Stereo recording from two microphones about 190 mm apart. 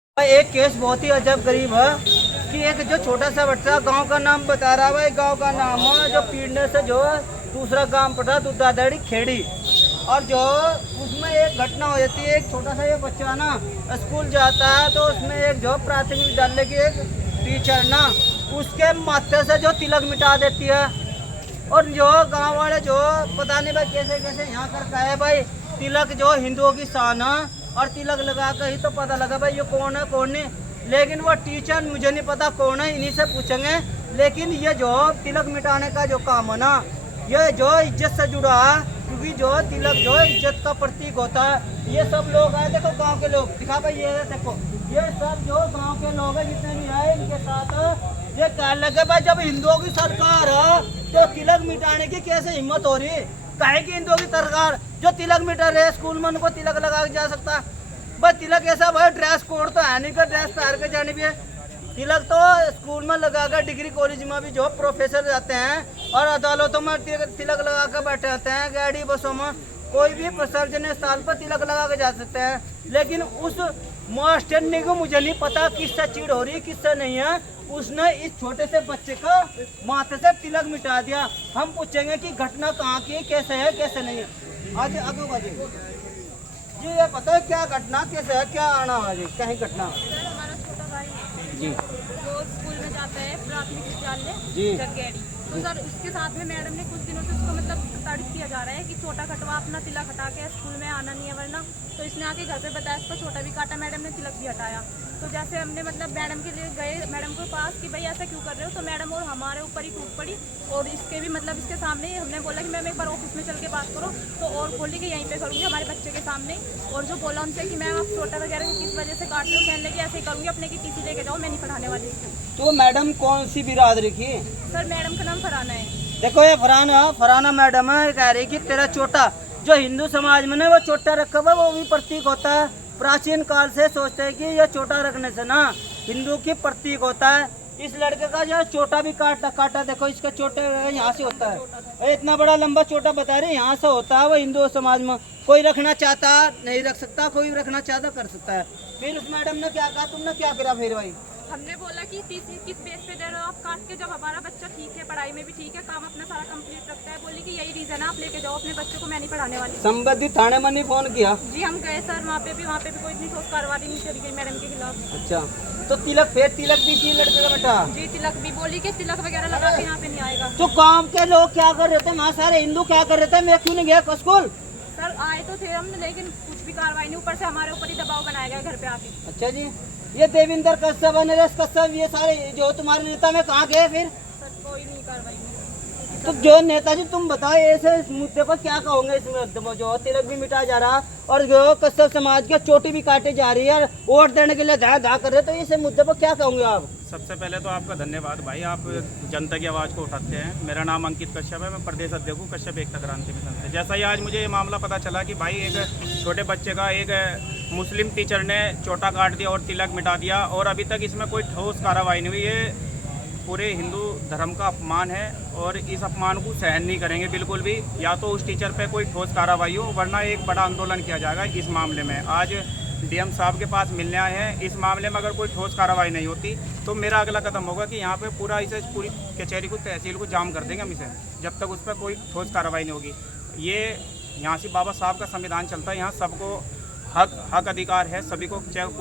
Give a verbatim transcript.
एक केस बहुत ही अजब गरीब है कि एक जो छोटा सा बच्चा गांव का नाम बता रहा है, गांव का नाम है जो पीड़ने से जो दूसरा गांव पड़ा दुदादड़ी खेड़ी, और जो उसमें एक घटना हो जाती है। एक छोटा सा ये बच्चा ना स्कूल जाता है तो उसमें एक जो प्राथमिक विद्यालय की एक टीचर ना उसके माथे से जो तिलक मिटा देती है, और जो गांव वाले जो पता नहीं भाई कैसे कैसे यहाँ कर कहे भाई तिलक जो हिंदुओं की शान है, और तिलक लगा कर ही तो पता लगा भाई ये कौन है कौन नहीं। लेकिन वो टीचर मुझे नहीं पता कौन है, इन्हीं से पूछेंगे। लेकिन ये जो तिलक मिटाने का जो काम है ना ये जो इज्जत से जुड़ा है, क्योंकि जो तिलक जो इज्जत का प्रतीक होता है। ये सब लोग आए, देखो गांव के लोग दिखा भाई, ये देखो ये सब जो गांव के लोग हैं जितने भी आए इनके साथ ये कह लगे भाई जब हिंदुओं की सरकार है तो तिलक मिटाने की कैसे हिम्मत हो रही। काहे की हिंदुओं की सरकार जो तिलक मिटा रहे स्कूल में उनको तिलक लगा जा सकता है भाई। तिलक ऐसा भाई ड्रेस कोड तो है नहीं, का ड्रेस पहन के जानी भी है। तिलक तो स्कूल में लगा कर डिग्री कॉलेज में भी जो प्रोफेसर जाते हैं और अदालतों में तिलक लगा कर बैठे होते हैं, गाड़ी बसों में कोई भी सार्वजनिक स्थान पर तिलक लगा के जा सकते हैं। लेकिन उस मास्टरनी को मुझे नहीं पता किससे चिढ़ हो रही किससे नहीं है, उसने इस छोटे से बच्चे का माथे से तिलक मिटा दिया। हम पूछेंगे कि घटना कहाँ की, कैसे है कैसे नहीं है। आज आगे बाजी जी ये पता है क्या घटना कैसे है क्या आना है जी कहीं घटना जी वो स्कूल में जाता है प्राथमिक विद्यालय जगेड़ी, तो सर उसके साथ में मैडम ने कुछ दिनों से उसको मतलब प्रताड़ित किया जा रहा है कि छोटा कटवा अपना तिलक हटा के स्कूल में आना नहीं है वरना। तो इसने आके घर पे बताया इसको छोटा भी काटा, मैडम ने तिलक भी हटाया। तो जैसे हमने मतलब मैडम के लिए गए मैडम के पास कि भाई ऐसा क्यों कर रहे हो, तो मैडम और हमारे ऊपर ही टूट पड़ी और इसके भी मतलब इसके सामने हमने बोला कि मैम एक बार ऑफिस में चल के बात करो, तो और बोली कि यहीं पे करूँगी हमारे बच्चे के सामने। और जो बोला उनसे कि मैम आप छोटा वगैरह किस वजह से काट रहे हो, कहने लगे ऐसे ही करूँगी अपने की टीसी लेके जाओ मैं नहीं पढ़ाने वाली इसको। तो मैडम कौन सी बिरादरी की? सर मैडम का नाम फराना है। देखो ये फराना फराना मैडम है कह रही कि तेरा छोटा जो हिंदू समाज में ना वो छोटा रखा हुआ वो भी प्रतीक होता है। प्राचीन काल से सोचते हैं कि यह छोटा रखने से ना हिंदू की प्रतीक होता है। इस लड़के का जो छोटा भी काटा काटा देखो इसका छोटे यहाँ से होता है, इतना बड़ा लंबा छोटा बता रहे यहाँ से होता है। वो हिंदू समाज में कोई रखना चाहता नहीं रख सकता, कोई रखना चाहता कर सकता है। फिर उस मैडम ने क्या कहा, तुमने क्या करा फिर भाई? हमने बोला कि टीसी किस बेस पे दे रहे हो आप काट के, जब हमारा बच्चा ठीक है पढ़ाई में भी ठीक है काम अपना सारा कंप्लीट रखता है। बोली कि यही रीजन है आप लेके जाओ अपने बच्चे को, मैं नहीं पढ़ाने वाली। संबंधित थाने में नहीं फोन किया? जी हम गए सर वहाँ पे भी, वहाँ पे भी कोई इतनी ठोस कार्रवाई नहीं करी गई मैडम के खिलाफ। अच्छा तो तिलक फिर तिलक भी थी लड़के का बेटा? जी तिलक भी, बोली कि तिलक वगैरह लगा के यहाँ पे नहीं आएगा। तो काम के लोग क्या कर रहे थे वहाँ, सारे हिंदू क्या कर रहे थे? मैं क्यों नहीं गया स्कूल? सर आए तो थे हम लेकिन कुछ भी कार्रवाई नहीं, ऊपर से हमारे ऊपर ही दबाव बनाया गया घर पे आके। अच्छा जी ये देविंदर कश्यप नरेश कश्यप ये सारे जो तुम्हारे नेता में कहाँ गए फिर? सर कोई नहीं कार्रवाई। तो जो नेताजी तुम बताओ ऐसे मुद्दे पर क्या कहोगे? इसमें जो तिलक भी मिटा जा रहा और जो कश्यप समाज के चोटी भी काटे जा रही है, वोट देने के लिए धा धा कर रहे, तो इस मुद्दे पर क्या कहोगे आप? सबसे पहले तो आपका धन्यवाद भाई, आप जनता की आवाज़ को उठाते हैं। मेरा नाम अंकित कश्यप है, मैं प्रदेश अध्यक्ष हूँ कश्यप एकता क्रांति मिशन से। जैसा ही आज मुझे ये मामला पता चला कि भाई एक छोटे बच्चे का एक मुस्लिम टीचर ने चोटा काट दिया और तिलक मिटा दिया और अभी तक इसमें कोई ठोस कार्रवाई नहीं हुई, ये पूरे हिंदू धर्म का अपमान है और इस अपमान को सहन नहीं करेंगे बिल्कुल भी। या तो उस टीचर पे कोई ठोस कार्रवाई हो वरना एक बड़ा आंदोलन किया जाएगा इस मामले में। आज डीएम साहब के पास मिलने आए हैं, इस मामले में अगर कोई ठोस कार्रवाई नहीं होती तो मेरा अगला कदम होगा कि यहाँ पे पूरा इसे पूरी कचहरी को तहसील को जाम कर देंगे हम इसे, जब तक उस पर कोई ठोस कार्रवाई नहीं होगी। ये यहाँ से बाबा साहब का संविधान चलता है, यहाँ सबको हक हक अधिकार है सभी को, चाहे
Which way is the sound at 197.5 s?
Centre (ahead or behind).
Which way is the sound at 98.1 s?
10° right (ahead or behind).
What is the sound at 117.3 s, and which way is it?
Speech, 5° right (ahead or behind).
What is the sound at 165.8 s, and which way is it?
Speech, 20° right (ahead or behind).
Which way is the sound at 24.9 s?
Centre (ahead or behind).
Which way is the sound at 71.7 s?
10° right (ahead or behind).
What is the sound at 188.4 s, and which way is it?
Speech, centre (ahead or behind).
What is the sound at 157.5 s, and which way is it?
Speech, 10° right (ahead or behind).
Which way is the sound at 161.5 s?
10° right (ahead or behind).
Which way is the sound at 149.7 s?
50° right (ahead or behind).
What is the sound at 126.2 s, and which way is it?
Speech, 35° right (ahead or behind).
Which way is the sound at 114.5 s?
5° right (ahead or behind).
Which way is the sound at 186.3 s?
30° right (ahead or behind).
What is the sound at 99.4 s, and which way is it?
Speech, 10° right (ahead or behind).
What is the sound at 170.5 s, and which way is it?
Speech, 25° right (ahead or behind).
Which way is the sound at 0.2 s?
5° right (ahead or behind).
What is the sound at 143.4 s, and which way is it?
Speech, 40° right (ahead or behind).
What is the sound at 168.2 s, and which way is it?
Speech, centre (ahead or behind).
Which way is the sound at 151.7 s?
5° right (ahead or behind).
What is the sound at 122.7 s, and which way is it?
Speech, 35° right (ahead or behind).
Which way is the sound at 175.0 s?
15° right (ahead or behind).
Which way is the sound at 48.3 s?
10° left (ahead or behind).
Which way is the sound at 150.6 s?
25° right (ahead or behind).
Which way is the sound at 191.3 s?
20° left (ahead or behind).